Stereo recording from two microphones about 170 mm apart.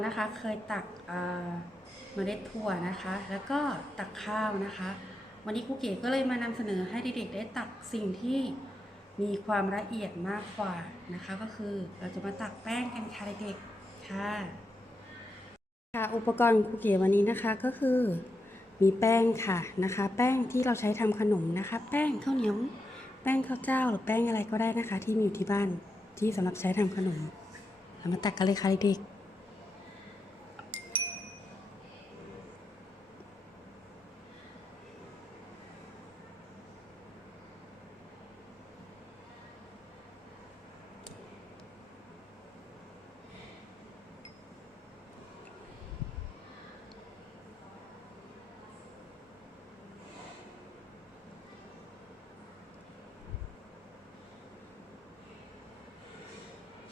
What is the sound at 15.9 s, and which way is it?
A woman's voice, 15° left (ahead or behind).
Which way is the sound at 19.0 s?
15° left (ahead or behind).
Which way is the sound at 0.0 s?
Centre (ahead or behind).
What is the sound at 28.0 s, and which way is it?
A woman's voice, 20° left (ahead or behind).